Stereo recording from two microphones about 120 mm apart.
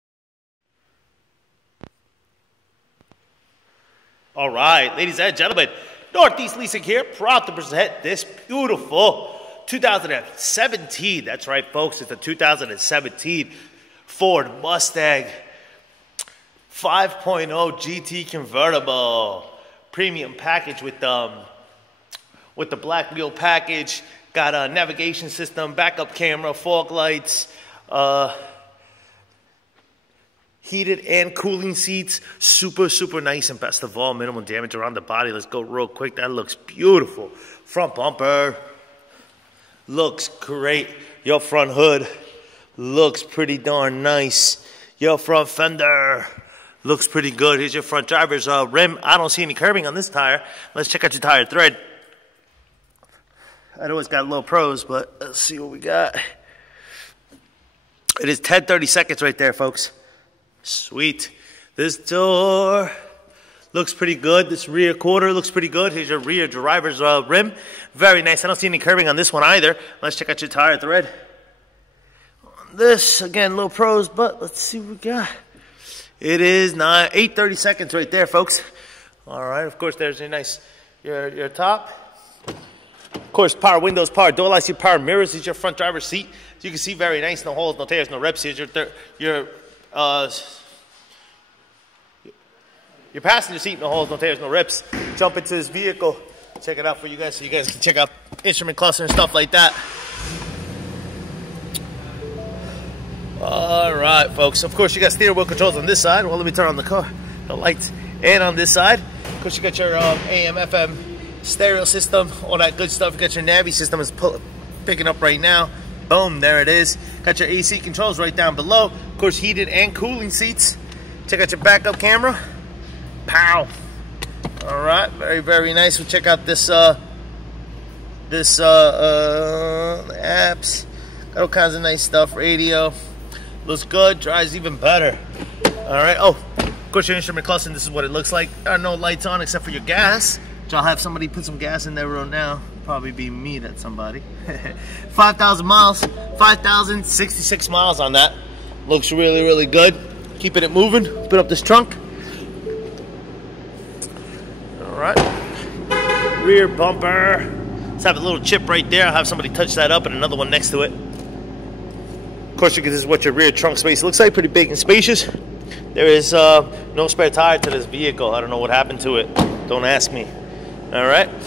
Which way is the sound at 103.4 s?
45° right (ahead or behind).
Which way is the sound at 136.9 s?
10° right (ahead or behind).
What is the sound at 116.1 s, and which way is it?
A man's voice, 25° right (ahead or behind).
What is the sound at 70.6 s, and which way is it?
Speech, 25° right (ahead or behind).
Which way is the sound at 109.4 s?
55° right (ahead or behind).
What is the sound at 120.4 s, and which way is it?
A man's voice, 25° right (ahead or behind).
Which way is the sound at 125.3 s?
35° right (ahead or behind).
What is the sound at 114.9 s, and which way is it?
A man's voice, 40° right (ahead or behind).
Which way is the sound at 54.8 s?
10° left (ahead or behind).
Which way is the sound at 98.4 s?
40° right (ahead or behind).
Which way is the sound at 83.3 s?
30° right (ahead or behind).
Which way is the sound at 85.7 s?
5° left (ahead or behind).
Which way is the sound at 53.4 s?
30° right (ahead or behind).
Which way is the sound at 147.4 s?
55° right (ahead or behind).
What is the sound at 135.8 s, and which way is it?
Music, 35° right (ahead or behind).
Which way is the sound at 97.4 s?
75° right (ahead or behind).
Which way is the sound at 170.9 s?
10° right (ahead or behind).